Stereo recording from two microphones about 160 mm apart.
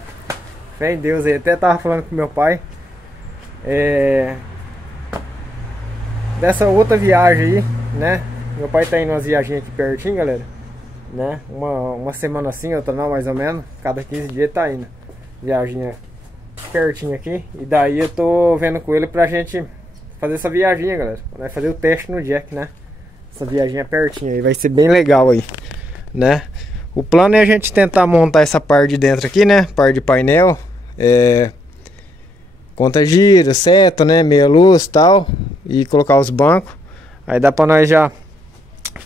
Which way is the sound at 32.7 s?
20° left (ahead or behind).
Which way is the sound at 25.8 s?
5° right (ahead or behind).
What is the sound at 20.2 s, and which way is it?
Speech, 10° right (ahead or behind).